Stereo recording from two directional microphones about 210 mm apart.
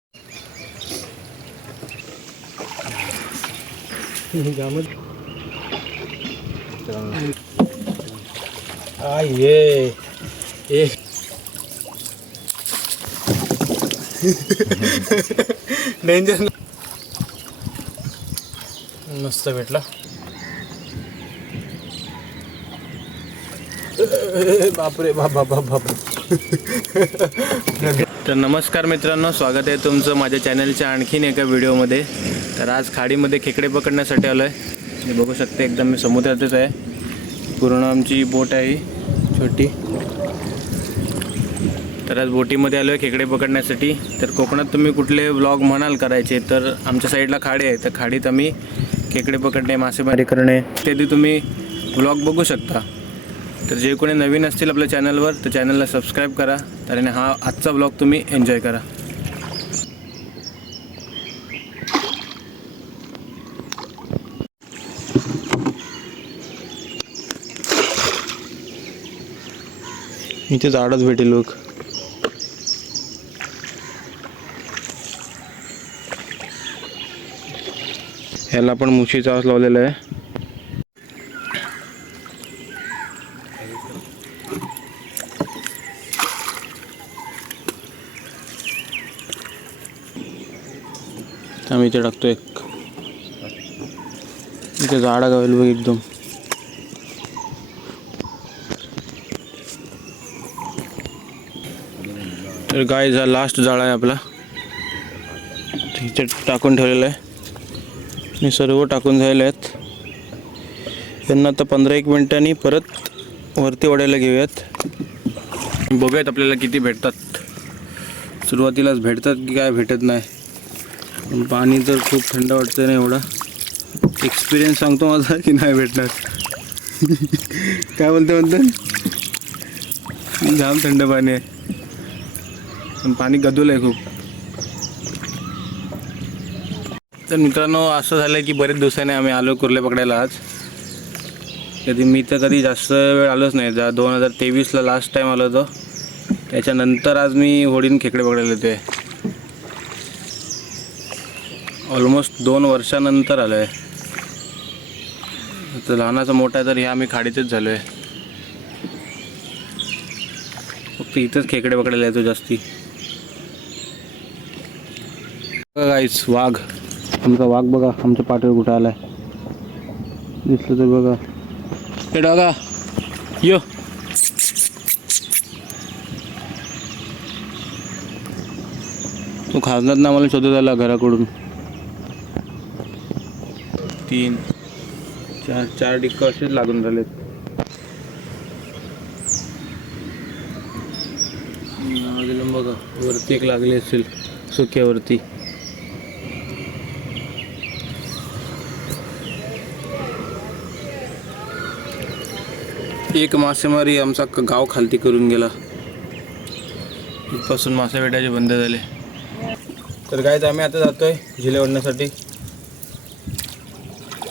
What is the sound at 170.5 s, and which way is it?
Speech, 20° right (ahead or behind).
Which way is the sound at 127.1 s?
40° right (ahead or behind).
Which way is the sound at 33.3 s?
20° right (ahead or behind).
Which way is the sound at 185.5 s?
40° right (ahead or behind).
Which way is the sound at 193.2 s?
55° right (ahead or behind).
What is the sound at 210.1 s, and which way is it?
Speech, centre (ahead or behind).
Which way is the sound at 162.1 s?
35° right (ahead or behind).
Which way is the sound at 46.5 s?
50° right (ahead or behind).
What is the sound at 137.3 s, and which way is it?
Speech, 40° right (ahead or behind).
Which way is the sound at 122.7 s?
40° right (ahead or behind).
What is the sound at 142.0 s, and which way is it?
Speech, 20° right (ahead or behind).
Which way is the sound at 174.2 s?
5° left (ahead or behind).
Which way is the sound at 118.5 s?
25° right (ahead or behind).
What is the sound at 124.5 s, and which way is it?
Speech, 40° right (ahead or behind).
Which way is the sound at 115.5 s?
25° left (ahead or behind).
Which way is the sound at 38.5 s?
30° right (ahead or behind).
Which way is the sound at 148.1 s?
25° right (ahead or behind).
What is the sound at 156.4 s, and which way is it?
Speech, 35° right (ahead or behind).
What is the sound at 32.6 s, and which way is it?
Speech, 45° right (ahead or behind).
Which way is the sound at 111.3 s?
10° right (ahead or behind).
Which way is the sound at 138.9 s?
5° right (ahead or behind).